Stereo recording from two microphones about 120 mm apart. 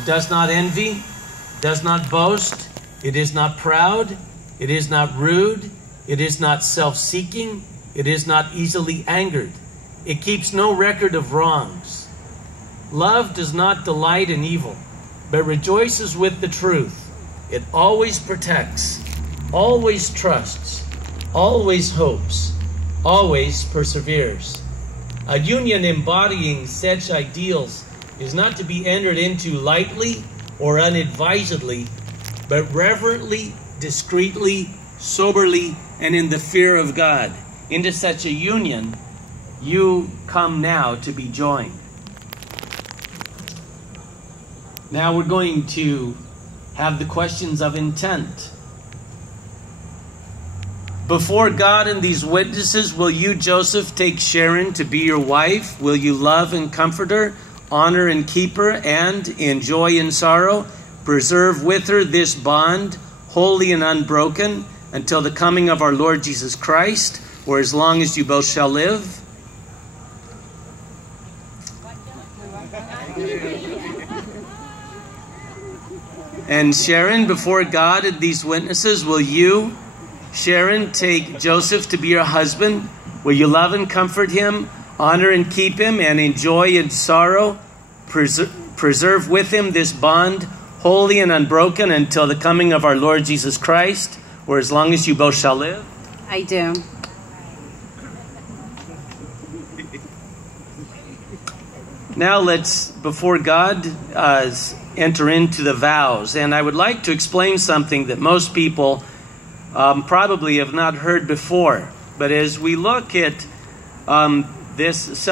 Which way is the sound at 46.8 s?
50° left (ahead or behind).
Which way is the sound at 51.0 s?
40° left (ahead or behind).